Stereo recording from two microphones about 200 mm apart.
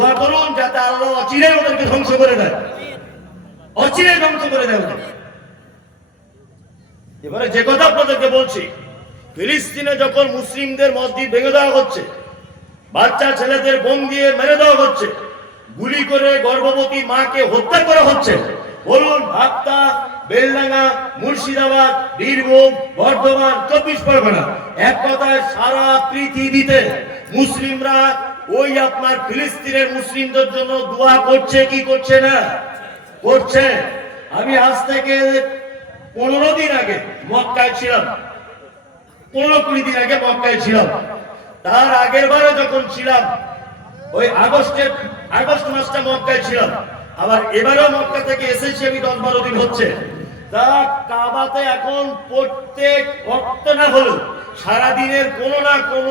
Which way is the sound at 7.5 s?
55° right (ahead or behind).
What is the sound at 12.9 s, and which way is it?
A man's voice, centre (ahead or behind).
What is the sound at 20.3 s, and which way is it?
A man's voice, 55° right (ahead or behind).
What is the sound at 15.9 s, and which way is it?
A man's voice, 55° right (ahead or behind).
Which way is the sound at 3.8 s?
55° right (ahead or behind).